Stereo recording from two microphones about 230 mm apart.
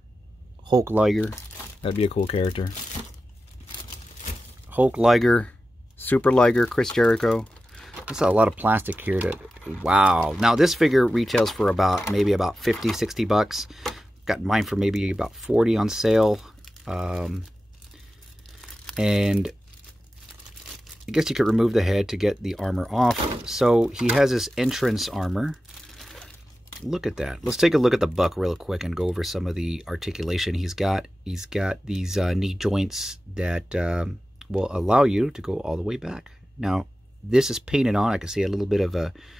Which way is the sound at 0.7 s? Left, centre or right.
Centre.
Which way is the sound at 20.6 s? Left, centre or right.
Centre.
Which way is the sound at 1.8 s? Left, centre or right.
Left.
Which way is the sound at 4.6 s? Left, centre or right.
Centre.